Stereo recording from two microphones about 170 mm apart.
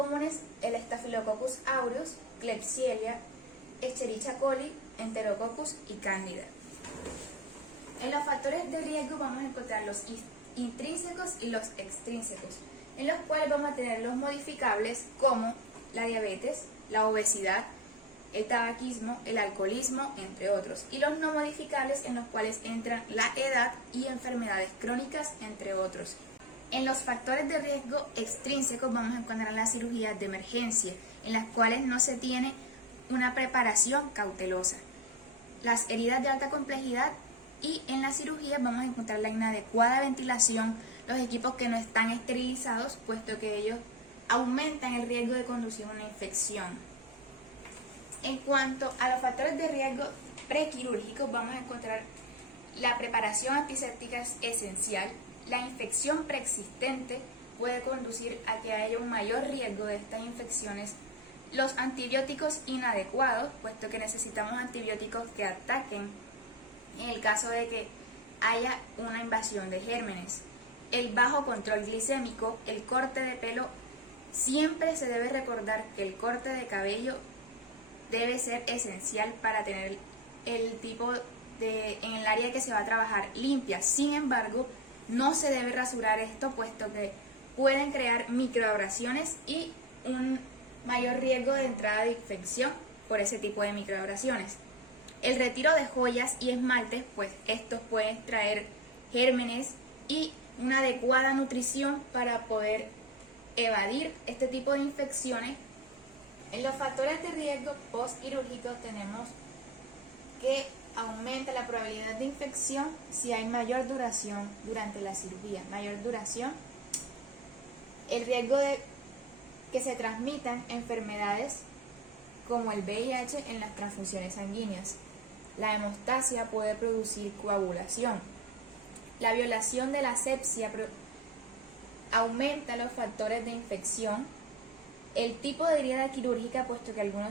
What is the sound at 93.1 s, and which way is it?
A woman's voice, 90° left.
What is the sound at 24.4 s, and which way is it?
A woman's voice, 90° left.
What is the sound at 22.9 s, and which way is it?
A woman's voice, 75° left (ahead or behind).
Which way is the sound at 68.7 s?
90° left.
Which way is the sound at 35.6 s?
90° left.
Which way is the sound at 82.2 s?
90° left.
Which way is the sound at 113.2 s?
40° right (ahead or behind).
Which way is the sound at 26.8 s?
85° left.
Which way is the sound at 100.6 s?
90° left.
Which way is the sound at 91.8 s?
90° left.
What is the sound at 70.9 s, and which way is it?
A woman's voice, 90° left.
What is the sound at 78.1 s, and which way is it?
A woman's voice, 90° left.